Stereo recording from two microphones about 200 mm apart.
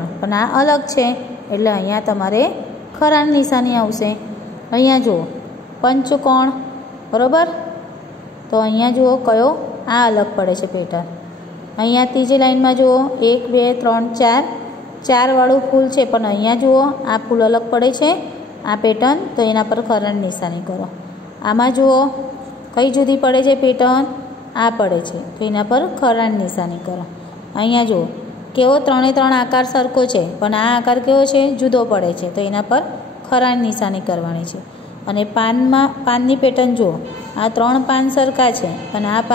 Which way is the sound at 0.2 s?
20° left (ahead or behind).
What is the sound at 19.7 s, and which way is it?
A woman's voice, 20° left (ahead or behind).